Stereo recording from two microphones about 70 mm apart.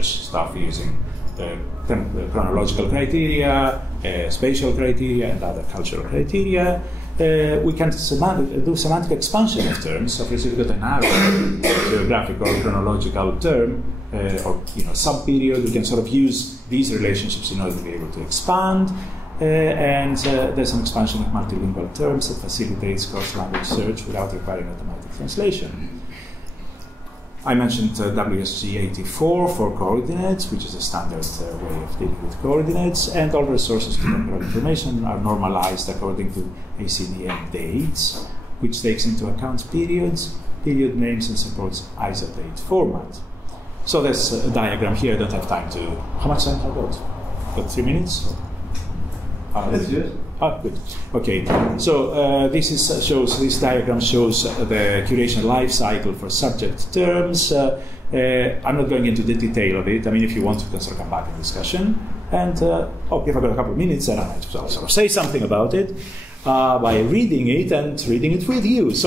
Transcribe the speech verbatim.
stuff using the, the chronological criteria, uh, spatial criteria, and other cultural criteria. Uh, we can semantic, do semantic expansion of terms. So, if you've got a narrow geographical chronological term uh, or you know sub-period, we can sort of use these relationships in order to be able to expand. Uh, and uh, there's some expansion of multilingual terms that facilitates cross-language search without requiring automatic translation. I mentioned uh, W S G eighty-four for coordinates, which is a standard uh, way of dealing with coordinates, and all resources to temporal information are normalized according to A C D M dates, which takes into account periods, period names, and supports isodate format. So there's a diagram here. I don't have time to. How much time have I got? Got three minutes? Uh, yes, yes. Ah, good. Okay. So uh, this is uh, shows this diagram shows uh, the curation life cycle for subject terms. Uh, uh, I'm not going into the detail of it. I mean, if you want, you can sort of come back in discussion. And uh, oh, if I've got a couple of minutes, then I might sort of say something about it uh, by reading it and reading it with you. So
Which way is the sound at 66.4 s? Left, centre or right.
Right.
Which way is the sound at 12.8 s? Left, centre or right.
Right.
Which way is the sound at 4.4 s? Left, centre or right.
Right.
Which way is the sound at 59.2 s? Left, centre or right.
Right.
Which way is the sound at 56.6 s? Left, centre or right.
Right.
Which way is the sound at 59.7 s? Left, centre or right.
Right.